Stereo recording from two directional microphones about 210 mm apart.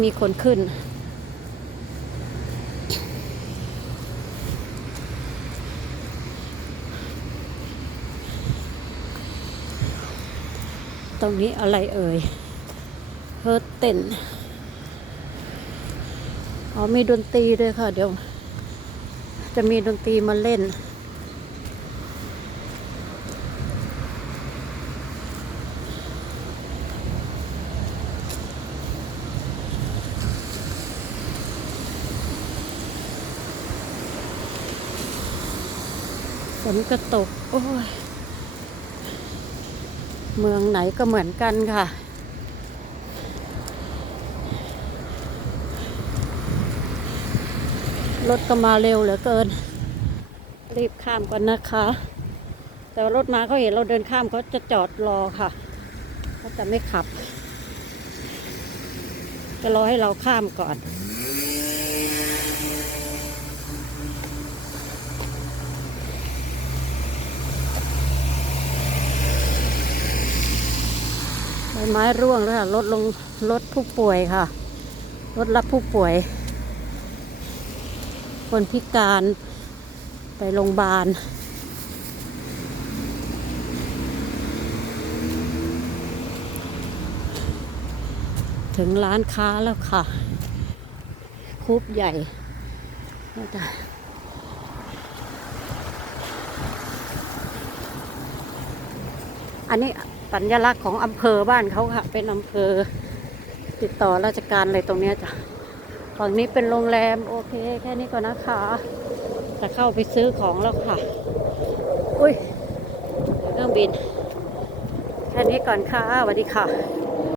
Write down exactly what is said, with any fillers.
มีคนขึ้นตรงนี้อะไรเอ่ยเฮิร์ตเต้นอ๋อมีดนตรีด้วยค่ะเดี๋ยวจะมีดนตรีมาเล่นฝนก็ตกโอ้ยเมืองไหนก็เหมือนกันค่ะรถก็มาเร็วเหลือเกินรีบข้ามกันนะคะแต่ว่ารถมาเขาเห็นเราเดินข้ามเขาจะจอดรอค่ะเขาจะไม่ขับจะรอให้เราข้ามก่อนใบไม้ร่วงแล้วค่ะรถลงรถผู้ป่วยค่ะรถรับผู้ป่วยคนพิการไปโรงพยาบาลถึงร้านค้าแล้วค่ะคูปใหญ่นี่จ้ะอันนี้สัญลักษณ์ของอำเภอบ้านเขาค่ะเป็นอำเภอติดต่อราชการอะไรตรงนี้จ้ะฝั่งนี้เป็นโรงแรมโอเคแค่นี้ก่อนนะคะจะเข้าไปซื้อของแล้วค่ะอุ้ยเครื่องบินแค่นี้ก่อนค่ะสวัสดีค่ะ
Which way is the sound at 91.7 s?
35° right (ahead or behind).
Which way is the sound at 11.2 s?
30° right (ahead or behind).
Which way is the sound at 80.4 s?
15° right (ahead or behind).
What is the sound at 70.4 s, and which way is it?
Vehicle, 35° left (ahead or behind).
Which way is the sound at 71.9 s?
15° right (ahead or behind).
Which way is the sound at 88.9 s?
30° right (ahead or behind).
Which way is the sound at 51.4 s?
20° right (ahead or behind).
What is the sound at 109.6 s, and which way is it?
Speech, 35° right (ahead or behind).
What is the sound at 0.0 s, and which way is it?
A woman's voice, 35° right (ahead or behind).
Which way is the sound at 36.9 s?
35° right (ahead or behind).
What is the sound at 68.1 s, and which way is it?
Vehicle, 30° left (ahead or behind).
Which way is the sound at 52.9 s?
35° right (ahead or behind).